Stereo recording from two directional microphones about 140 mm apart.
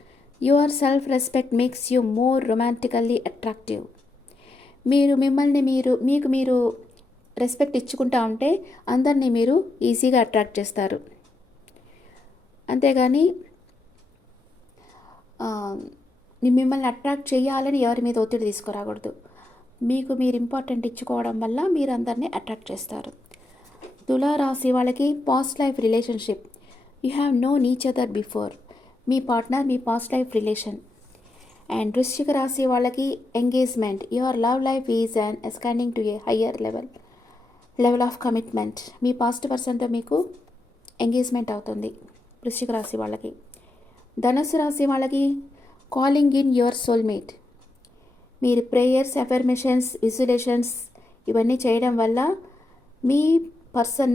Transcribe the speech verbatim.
Your self respect makes you more రొమాంటికల్లీ attractive. మీరు మిమ్మల్ని మీరు మీకు మీరు రెస్పెక్ట్ ఇచ్చుకుంటా ఉంటే అందరినీ మీరు ఈజీగా అట్రాక్ట్ చేస్తారు. అంతేగాని మిమ్మల్ని అట్రాక్ట్ చేయాలని ఎవరి మీద ఒత్తిడి తీసుకురాకూడదు. మీకు మీరు ఇంపార్టెంట్ ఇచ్చుకోవడం వల్ల మీరు అందరినీ అట్రాక్ట్ చేస్తారు. తులారాశి వాళ్ళకి past life relationship. You have known each other before. Me partner me past life relation. And వృశ్చిక రాశి వాళ్ళకి engagement. Your love life is and ఎస్కాండింగ్ to A higher level level of commitment. Me past పర్సన్తో మీకు engagement అవుతుంది వృశ్చిక రాశి వాళ్ళకి. ధనుస్సు రాశి వాళ్ళకి కాలింగ్ ఇన్ యువర్ సోల్మేట్. మీరు ప్రేయర్స్, అఫర్మేషన్స్, విజులేషన్స్ ఇవన్నీ చేయడం వల్ల మీ పర్సన్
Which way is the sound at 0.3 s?
45° left (ahead or behind).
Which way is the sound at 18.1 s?
15° left (ahead or behind).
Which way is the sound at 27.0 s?
45° left (ahead or behind).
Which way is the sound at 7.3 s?
Centre (ahead or behind).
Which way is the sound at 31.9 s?
20° left (ahead or behind).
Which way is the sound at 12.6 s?
50° left (ahead or behind).